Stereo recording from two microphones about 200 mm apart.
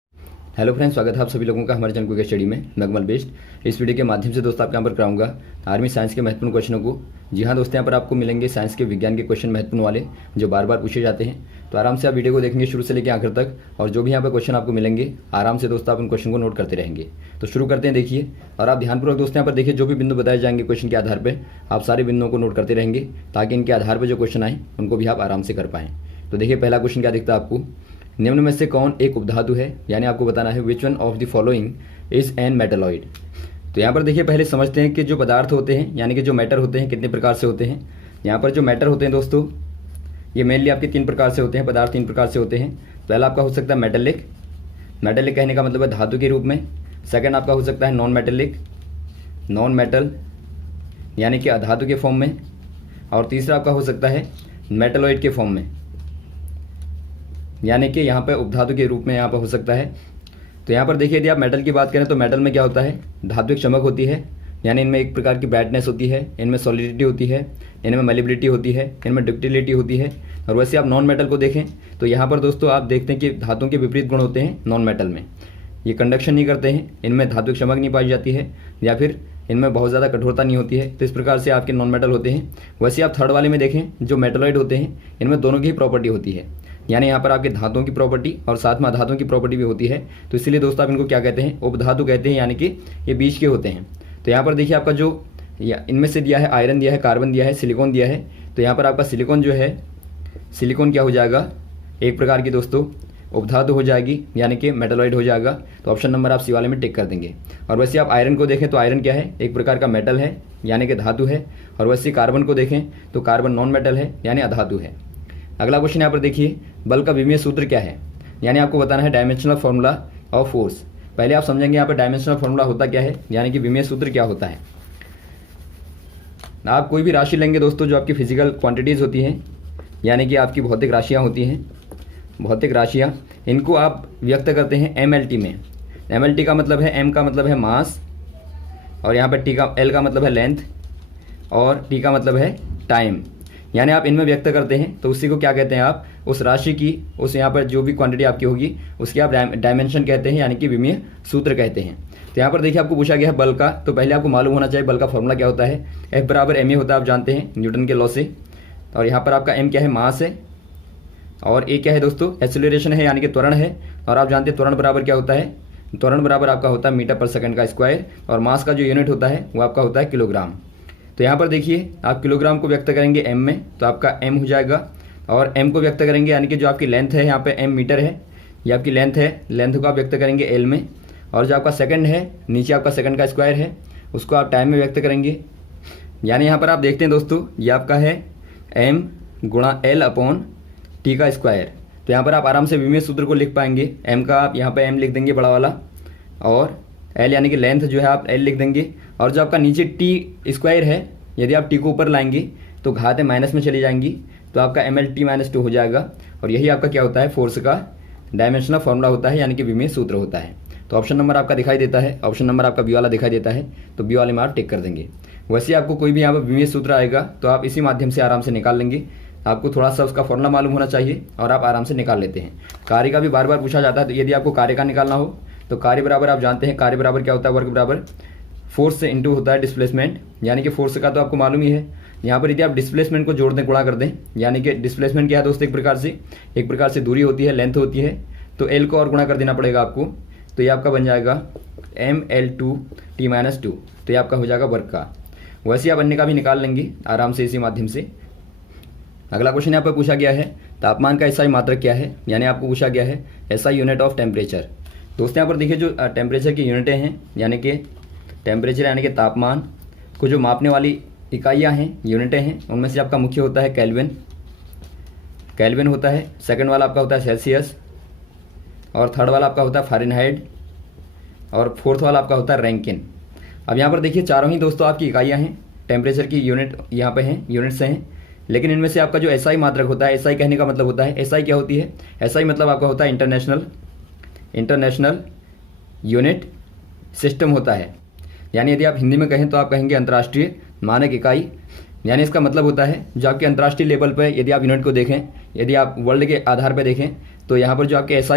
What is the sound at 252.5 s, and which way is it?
Speech, 45° left (ahead or behind).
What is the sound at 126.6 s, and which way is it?
Speech, 45° left (ahead or behind).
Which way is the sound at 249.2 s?
45° left (ahead or behind).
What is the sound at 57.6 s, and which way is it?
Speech, 50° left (ahead or behind).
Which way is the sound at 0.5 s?
50° left (ahead or behind).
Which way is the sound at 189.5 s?
50° left (ahead or behind).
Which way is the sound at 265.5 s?
50° left (ahead or behind).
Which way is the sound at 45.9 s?
50° left (ahead or behind).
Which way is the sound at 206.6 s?
50° left (ahead or behind).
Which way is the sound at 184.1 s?
40° left (ahead or behind).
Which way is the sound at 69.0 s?
50° left (ahead or behind).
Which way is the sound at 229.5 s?
50° left (ahead or behind).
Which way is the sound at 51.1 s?
50° left (ahead or behind).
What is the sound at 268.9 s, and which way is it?
Speech, 50° left (ahead or behind).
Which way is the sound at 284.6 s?
50° left (ahead or behind).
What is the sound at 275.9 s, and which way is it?
Speech, 50° left (ahead or behind).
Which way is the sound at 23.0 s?
45° left (ahead or behind).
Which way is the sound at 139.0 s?
50° left (ahead or behind).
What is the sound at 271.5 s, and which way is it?
Speech, 50° left (ahead or behind).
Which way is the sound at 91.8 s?
50° left (ahead or behind).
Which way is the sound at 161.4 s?
45° left (ahead or behind).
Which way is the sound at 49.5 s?
50° left (ahead or behind).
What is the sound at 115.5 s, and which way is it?
Speech, 45° left (ahead or behind).